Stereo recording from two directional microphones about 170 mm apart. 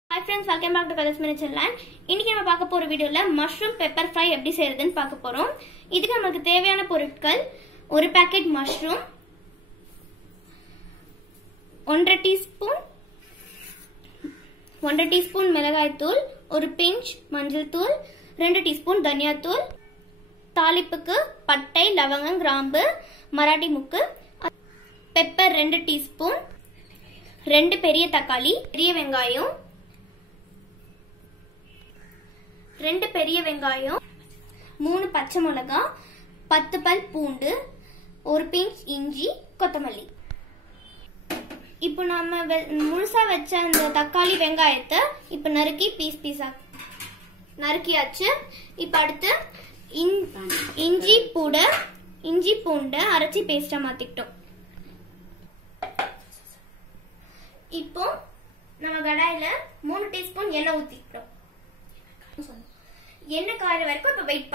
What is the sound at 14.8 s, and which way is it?
A woman's voice, 35° left (ahead or behind).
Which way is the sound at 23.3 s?
30° left (ahead or behind).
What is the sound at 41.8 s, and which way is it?
Speech, 45° right (ahead or behind).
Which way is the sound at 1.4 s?
40° left (ahead or behind).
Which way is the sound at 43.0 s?
40° right (ahead or behind).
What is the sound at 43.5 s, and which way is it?
A child's voice, 45° right (ahead or behind).